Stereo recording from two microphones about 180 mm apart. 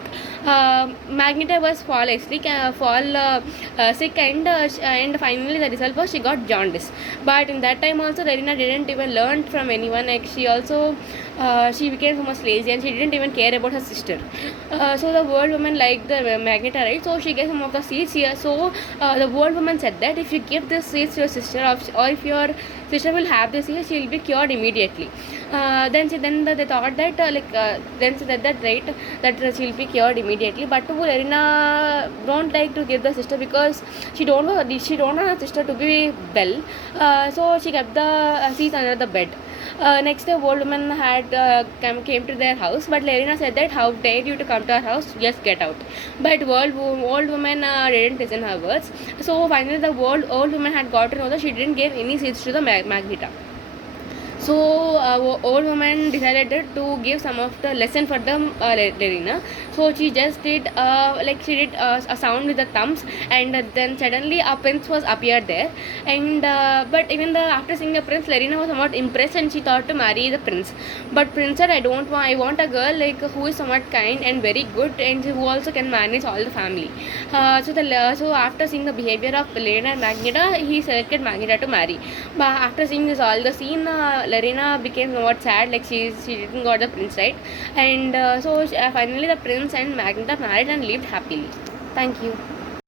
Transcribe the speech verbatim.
Uh, Magneta was fall asleep, uh, fall uh, uh, sick, and uh, and finally the result was she got jaundice. But in that time also, Rowena didn't even learn from anyone. Like she also uh, she became so much lazy, and she didn't even care about her sister. Uh, so the world woman liked the Magneta, right? So she gave some of the seeds here. So uh, the world woman said that if you give this seeds to your sister, or if your sister will have this seeds, she will be cured immediately. Uh, then she, then the, they thought that uh, like uh, then she said that right that uh, she will be cured immediately. But Rowena don't like to give the sister because she don't know she don't want her sister to be well. Uh, so she kept the uh, seeds under the bed. Uh, next the old woman had uh, came, came to their house, but Rowena said that how dare you to come to our house, just get out. But old, old woman uh, didn't listen her words. So finally the old, old woman had got to know that she didn't give any seeds to the Magneta. So uh, old woman decided to give some of the lesson for the uh, Rowena. So she just did uh, like she did uh, a sound with the thumbs, and uh, then suddenly a prince was appeared there. And uh, but even the after seeing the prince, Rowena was somewhat impressed, and she thought to marry the prince. But prince said, I don't want. I want a girl like who is somewhat kind and very good, and who also can manage all the family. Uh, so the uh, so after seeing the behavior of Rowena and Magneta, he selected Magneta to marry. But after seeing this all the scene. Uh, Rowena became somewhat sad, like she she didn't got the prince, right? And uh, so uh, finally the prince and Magneta married and lived happily. Thank you.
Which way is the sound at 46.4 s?
30° left (ahead or behind).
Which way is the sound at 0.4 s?
35° left (ahead or behind).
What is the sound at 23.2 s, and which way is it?
Speech, 35° left (ahead or behind).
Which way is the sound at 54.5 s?
25° left (ahead or behind).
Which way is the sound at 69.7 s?
30° left (ahead or behind).